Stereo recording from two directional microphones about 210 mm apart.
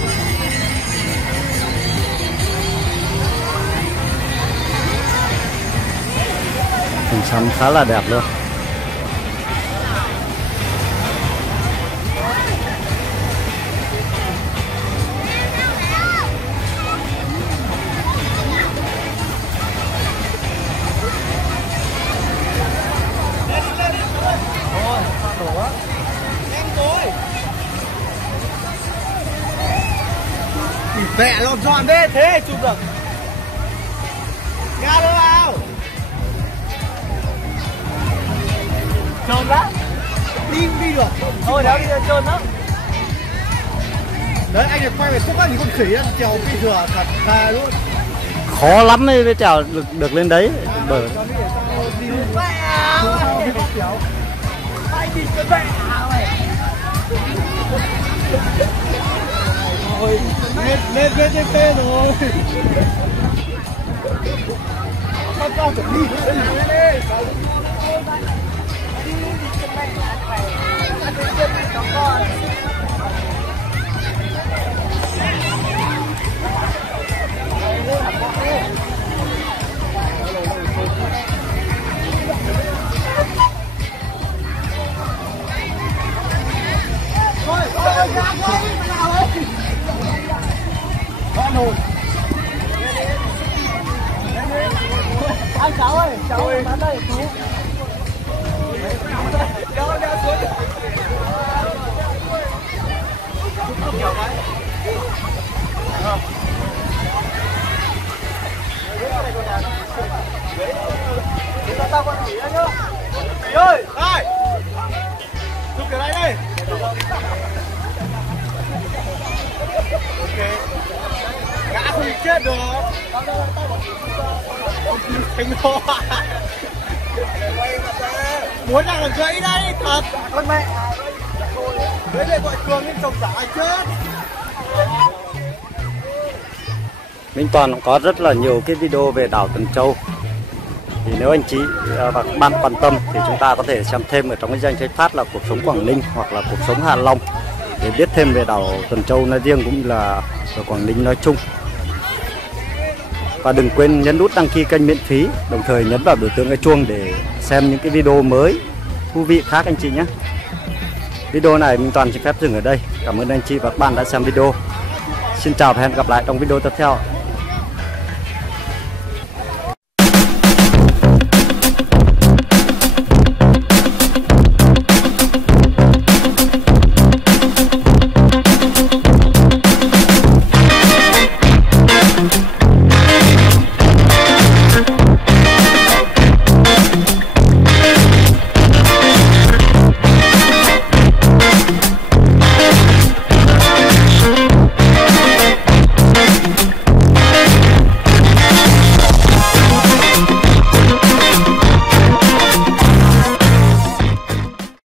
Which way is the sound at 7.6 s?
5° left (ahead or behind).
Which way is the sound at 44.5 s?
45° left (ahead or behind).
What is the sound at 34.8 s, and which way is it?
Vehicle, 40° left (ahead or behind).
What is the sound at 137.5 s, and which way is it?
Speech, 5° right (ahead or behind).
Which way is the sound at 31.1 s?
50° right (ahead or behind).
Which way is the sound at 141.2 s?
Centre (ahead or behind).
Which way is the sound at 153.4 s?
Centre (ahead or behind).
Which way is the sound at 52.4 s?
Centre (ahead or behind).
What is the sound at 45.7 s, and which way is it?
Speech, 45° left (ahead or behind).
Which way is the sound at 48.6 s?
Centre (ahead or behind).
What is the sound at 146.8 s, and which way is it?
Speech, centre (ahead or behind).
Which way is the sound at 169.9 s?
Centre (ahead or behind).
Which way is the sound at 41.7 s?
5° left (ahead or behind).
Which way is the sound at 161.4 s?
Centre (ahead or behind).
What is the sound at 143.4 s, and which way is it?
Speech, centre (ahead or behind).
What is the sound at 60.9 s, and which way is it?
Speech, 30° left (ahead or behind).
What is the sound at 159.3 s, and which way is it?
Speech, centre (ahead or behind).